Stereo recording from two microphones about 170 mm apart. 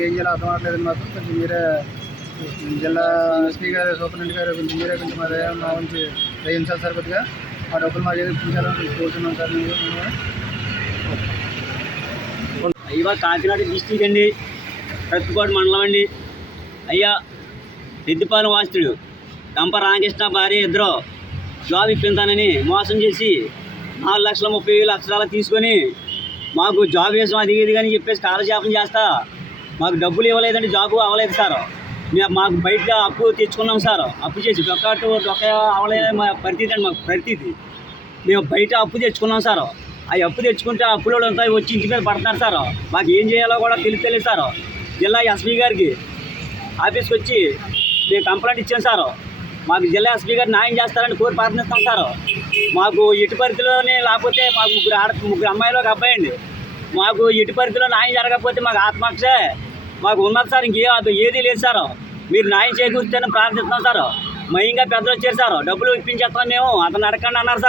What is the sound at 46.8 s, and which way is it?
Speech, 10° left (ahead or behind).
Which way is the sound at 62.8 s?
5° left (ahead or behind).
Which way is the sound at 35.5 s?
5° left (ahead or behind).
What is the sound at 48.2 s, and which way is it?
Speech, 10° left (ahead or behind).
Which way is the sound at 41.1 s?
10° left (ahead or behind).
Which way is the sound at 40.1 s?
25° left (ahead or behind).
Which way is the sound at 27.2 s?
30° left (ahead or behind).